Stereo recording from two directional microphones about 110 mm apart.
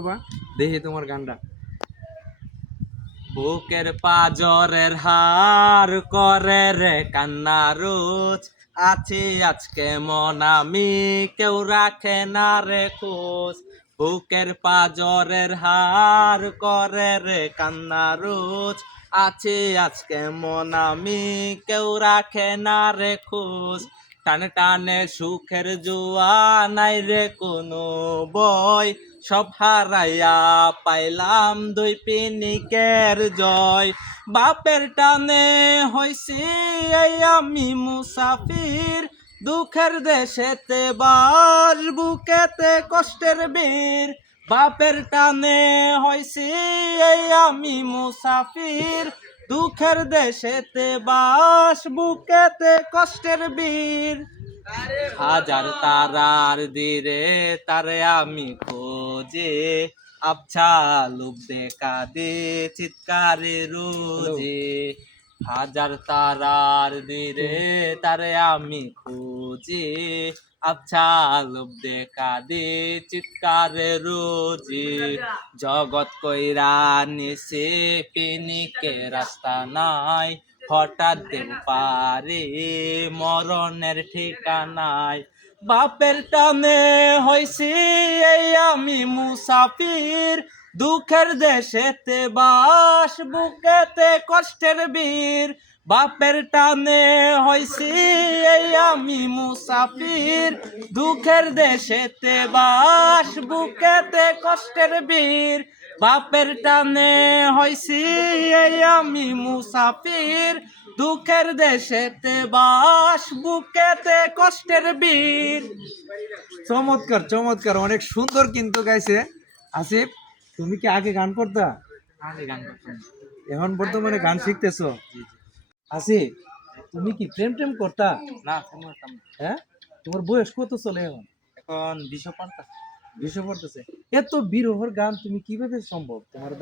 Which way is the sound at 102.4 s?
30° right (ahead or behind).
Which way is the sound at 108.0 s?
20° right (ahead or behind).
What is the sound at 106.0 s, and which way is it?
Male singing, 30° right (ahead or behind).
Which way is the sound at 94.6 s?
30° right (ahead or behind).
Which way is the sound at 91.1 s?
30° right (ahead or behind).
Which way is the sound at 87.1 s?
35° right (ahead or behind).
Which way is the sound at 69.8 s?
35° right (ahead or behind).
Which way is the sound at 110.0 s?
35° right (ahead or behind).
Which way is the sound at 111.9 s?
30° right (ahead or behind).